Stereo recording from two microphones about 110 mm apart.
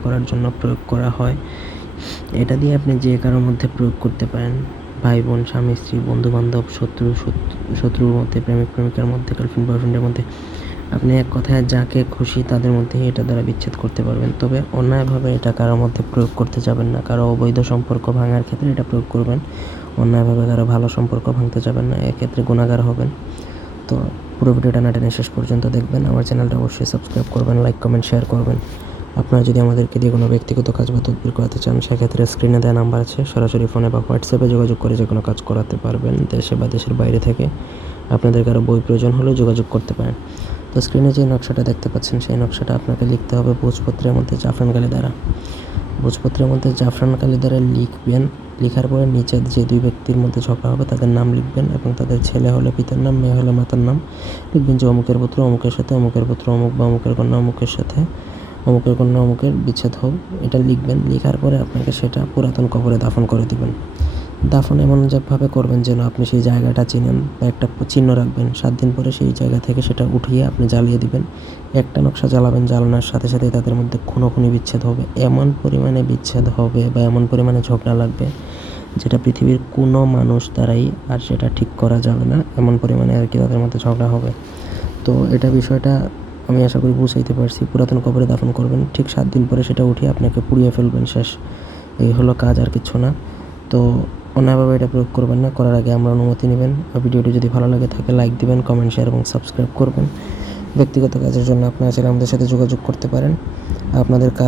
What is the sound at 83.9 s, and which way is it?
Speech, 10° right (ahead or behind).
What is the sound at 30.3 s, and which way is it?
A man's voice, 35° right (ahead or behind).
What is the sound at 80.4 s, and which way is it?
Speech, 15° right (ahead or behind).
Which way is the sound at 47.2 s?
30° right (ahead or behind).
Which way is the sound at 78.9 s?
10° right (ahead or behind).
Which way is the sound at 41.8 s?
25° right (ahead or behind).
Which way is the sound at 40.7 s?
25° right (ahead or behind).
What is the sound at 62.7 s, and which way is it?
Speech, 25° right (ahead or behind).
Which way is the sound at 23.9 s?
25° right (ahead or behind).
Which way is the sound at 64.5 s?
35° right (ahead or behind).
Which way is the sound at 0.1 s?
15° right (ahead or behind).